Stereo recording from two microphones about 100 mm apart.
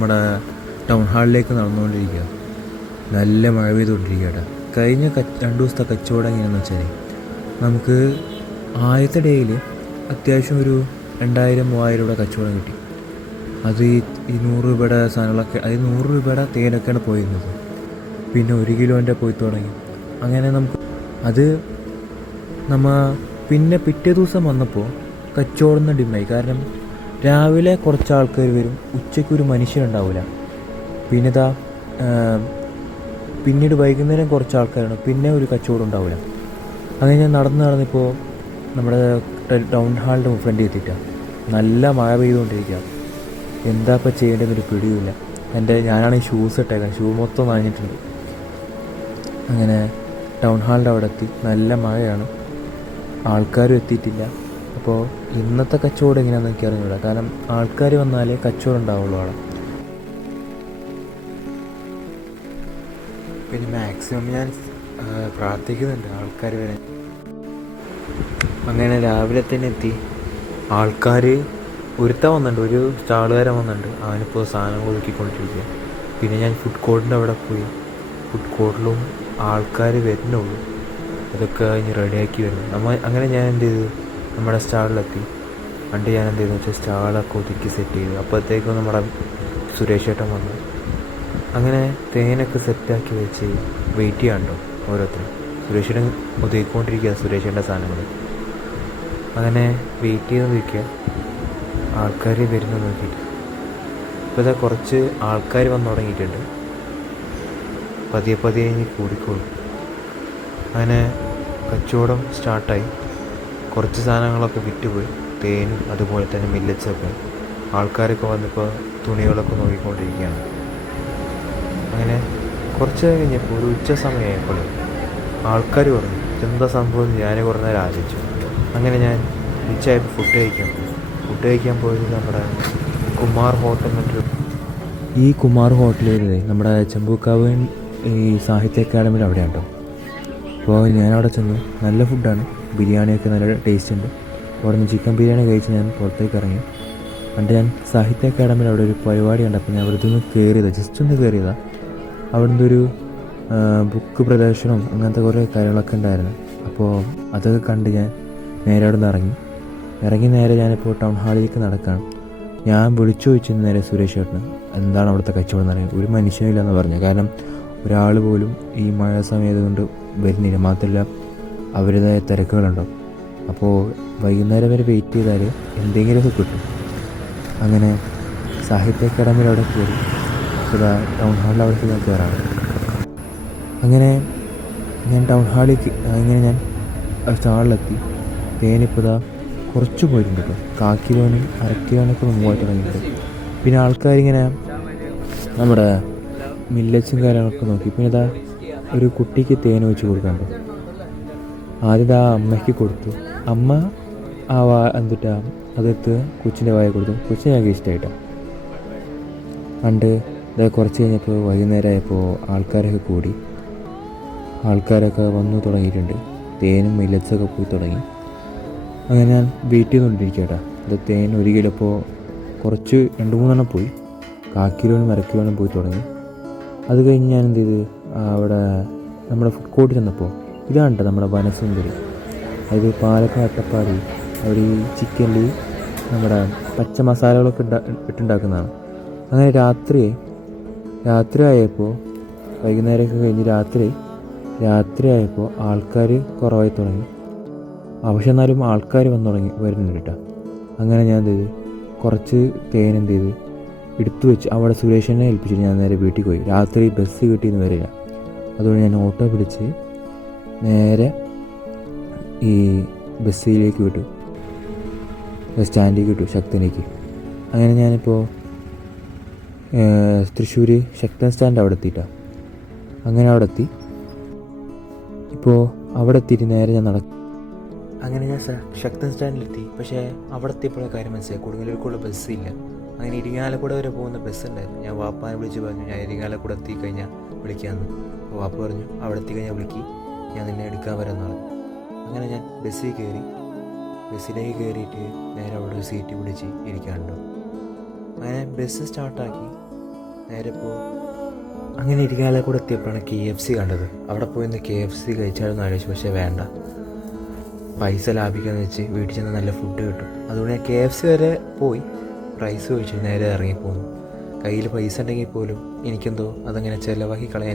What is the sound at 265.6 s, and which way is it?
Speech, 30° left (ahead or behind).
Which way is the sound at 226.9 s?
25° left (ahead or behind).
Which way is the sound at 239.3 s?
30° left (ahead or behind).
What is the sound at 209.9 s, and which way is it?
Speech, 30° left (ahead or behind).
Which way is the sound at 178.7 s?
30° left (ahead or behind).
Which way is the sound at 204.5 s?
25° left (ahead or behind).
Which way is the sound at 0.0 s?
40° left (ahead or behind).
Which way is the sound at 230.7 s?
25° left (ahead or behind).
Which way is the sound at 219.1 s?
30° left (ahead or behind).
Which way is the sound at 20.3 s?
25° left (ahead or behind).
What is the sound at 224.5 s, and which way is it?
Speech, 25° left (ahead or behind).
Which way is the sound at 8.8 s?
50° left (ahead or behind).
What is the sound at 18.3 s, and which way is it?
Speech, 25° left (ahead or behind).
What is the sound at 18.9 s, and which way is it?
Speech, 15° left (ahead or behind).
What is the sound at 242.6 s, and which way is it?
Music, 30° left (ahead or behind).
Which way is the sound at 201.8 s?
25° left (ahead or behind).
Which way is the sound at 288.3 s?
5° left (ahead or behind).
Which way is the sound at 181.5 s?
30° left (ahead or behind).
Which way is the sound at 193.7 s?
30° left (ahead or behind).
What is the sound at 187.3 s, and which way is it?
Speech, 25° left (ahead or behind).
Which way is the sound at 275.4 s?
30° left (ahead or behind).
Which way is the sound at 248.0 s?
20° left (ahead or behind).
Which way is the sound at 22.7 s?
20° left (ahead or behind).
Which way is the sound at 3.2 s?
35° left (ahead or behind).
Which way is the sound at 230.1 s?
Centre (ahead or behind).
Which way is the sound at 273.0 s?
30° left (ahead or behind).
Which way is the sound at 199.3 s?
20° left (ahead or behind).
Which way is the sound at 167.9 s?
30° left (ahead or behind).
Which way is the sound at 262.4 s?
30° left (ahead or behind).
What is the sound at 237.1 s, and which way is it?
Music, 25° left (ahead or behind).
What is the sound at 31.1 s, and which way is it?
Speech, 30° left (ahead or behind).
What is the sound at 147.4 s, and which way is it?
Speech, 20° left (ahead or behind).